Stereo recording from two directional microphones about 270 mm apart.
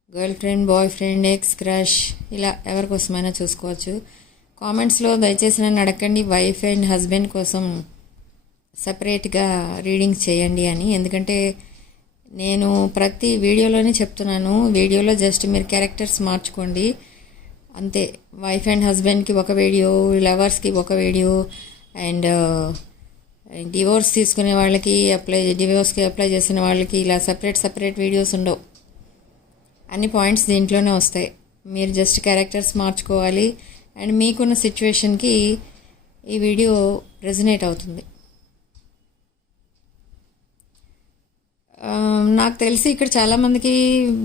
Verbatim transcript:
Girl friend, boy friend, X crush, ఇలా ఎవరికోసమైనా చూసుకోవచ్చు. కామెంట్స్లో దయచేసి నన్ను అడగండి వైఫ్ అండ్ హస్బెండ్ కోసం సపరేట్గా రీడింగ్స్ చేయండి అని. ఎందుకంటే నేను ప్రతి వీడియోలోనే చెప్తున్నాను, వీడియోలో జస్ట్ మీరు క్యారెక్టర్స్ మార్చుకోండి అంతే. వైఫ్ అండ్ హస్బెండ్కి ఒక వీడియో, లవర్స్కి ఒక వీడియో, అండ్ డివోర్స్ తీసుకునే వాళ్ళకి అప్లై డివోర్స్కి అప్లై చేసిన వాళ్ళకి ఇలా సపరేట్ సపరేట్ వీడియోస్ ఉండవు. అన్ని పాయింట్స్ దీంట్లోనే వస్తాయి. మీరు జస్ట్ క్యారెక్టర్స్ మార్చుకోవాలి అండ్ మీకున్న సిచ్యువేషన్కి ఈ వీడియో రెజనేట్ అవుతుంది. నాకు తెలిసి ఇక్కడ చాలామందికి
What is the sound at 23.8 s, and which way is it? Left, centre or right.
Speech, left.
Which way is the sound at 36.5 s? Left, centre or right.
Left.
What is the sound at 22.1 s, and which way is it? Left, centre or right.
Speech, left.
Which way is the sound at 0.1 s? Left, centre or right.
Left.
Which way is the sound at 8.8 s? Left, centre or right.
Left.